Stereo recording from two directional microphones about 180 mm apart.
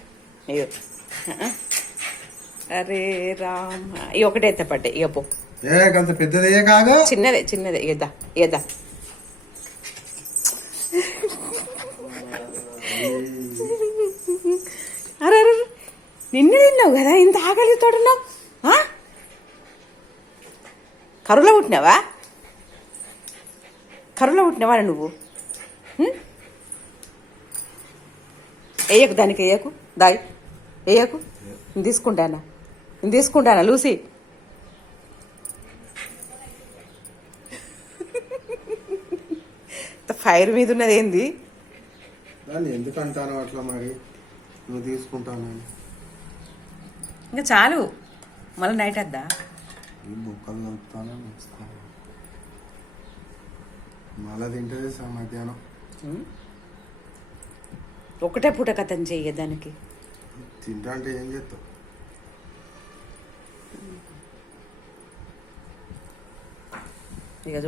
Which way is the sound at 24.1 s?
5° left (ahead or behind).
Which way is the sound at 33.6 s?
5° left (ahead or behind).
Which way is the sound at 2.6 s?
10° left (ahead or behind).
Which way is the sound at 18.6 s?
15° left (ahead or behind).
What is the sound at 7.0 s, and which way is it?
A woman's voice, centre (ahead or behind).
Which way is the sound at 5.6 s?
50° left (ahead or behind).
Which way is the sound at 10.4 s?
15° left (ahead or behind).